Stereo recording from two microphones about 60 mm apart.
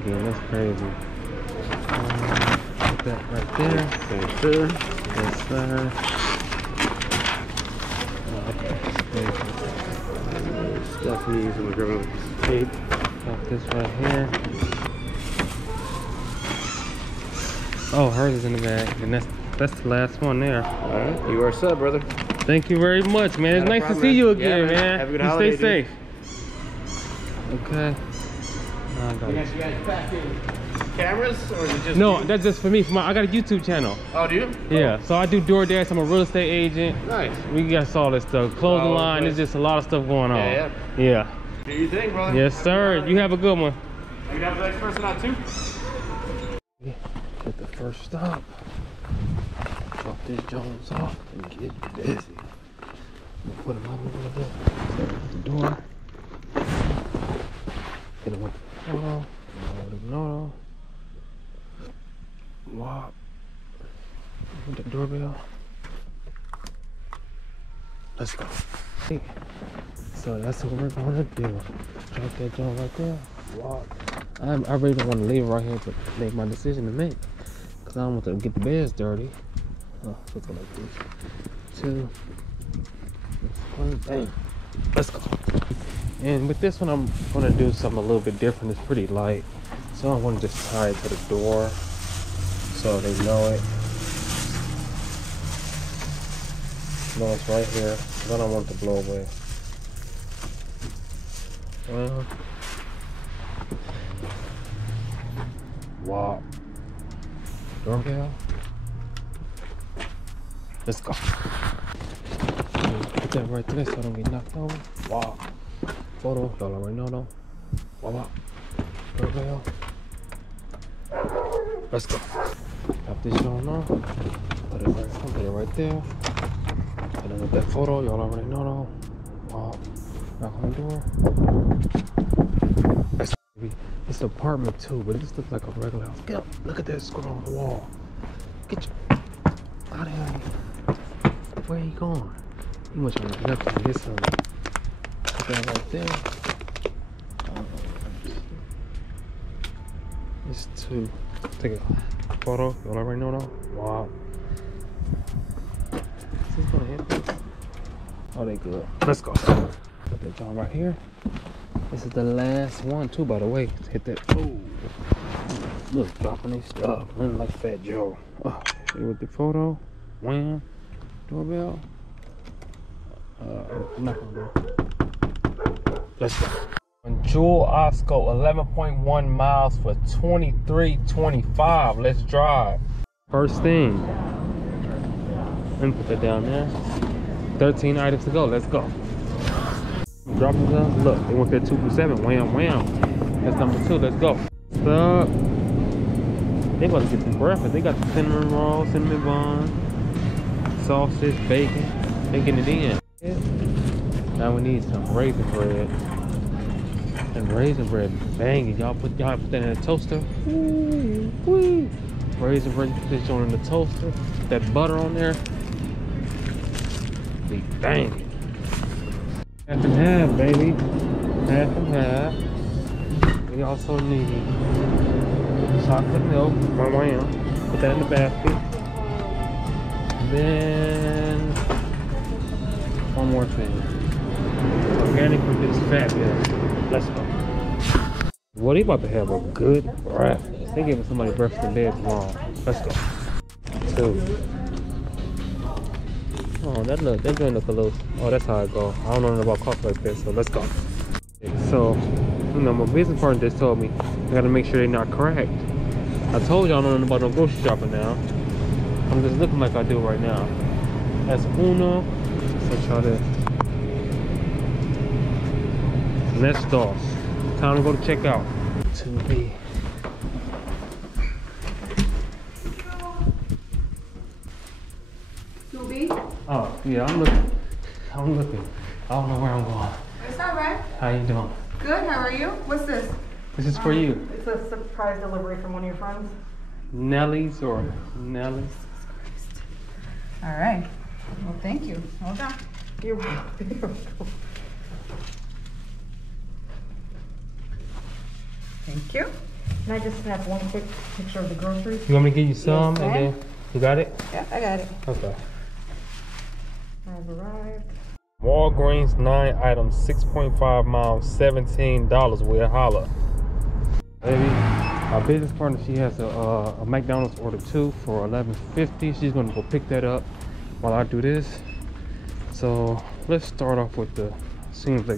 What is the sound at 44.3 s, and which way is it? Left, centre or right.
A man's voice, left.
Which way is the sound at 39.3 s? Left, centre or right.
Centre.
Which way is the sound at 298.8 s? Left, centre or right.
Left.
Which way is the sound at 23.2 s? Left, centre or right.
Centre.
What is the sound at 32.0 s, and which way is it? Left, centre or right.
Speech, centre.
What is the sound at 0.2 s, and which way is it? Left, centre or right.
Speech, centre.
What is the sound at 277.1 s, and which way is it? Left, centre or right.
A man's voice, centre.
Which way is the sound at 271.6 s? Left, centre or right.
Centre.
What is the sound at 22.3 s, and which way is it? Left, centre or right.
Speech, centre.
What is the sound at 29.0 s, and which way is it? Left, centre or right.
Speech, centre.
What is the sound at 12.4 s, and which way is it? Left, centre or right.
Speech, centre.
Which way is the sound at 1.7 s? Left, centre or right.
Centre.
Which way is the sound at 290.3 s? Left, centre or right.
Left.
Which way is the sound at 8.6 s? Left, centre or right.
Centre.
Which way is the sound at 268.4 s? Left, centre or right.
Left.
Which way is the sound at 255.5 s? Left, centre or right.
Centre.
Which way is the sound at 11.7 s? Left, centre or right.
Left.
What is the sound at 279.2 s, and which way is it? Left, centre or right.
A woman's voice, centre.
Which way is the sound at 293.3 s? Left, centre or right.
Left.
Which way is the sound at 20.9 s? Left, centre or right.
Left.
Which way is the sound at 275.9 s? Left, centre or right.
Centre.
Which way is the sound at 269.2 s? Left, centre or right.
Centre.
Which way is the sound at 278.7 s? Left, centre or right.
Centre.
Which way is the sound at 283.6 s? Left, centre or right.
Centre.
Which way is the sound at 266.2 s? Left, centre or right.
Centre.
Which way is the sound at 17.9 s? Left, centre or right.
Centre.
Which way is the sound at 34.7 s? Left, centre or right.
Centre.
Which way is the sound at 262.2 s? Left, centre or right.
Centre.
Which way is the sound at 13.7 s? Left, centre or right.
Centre.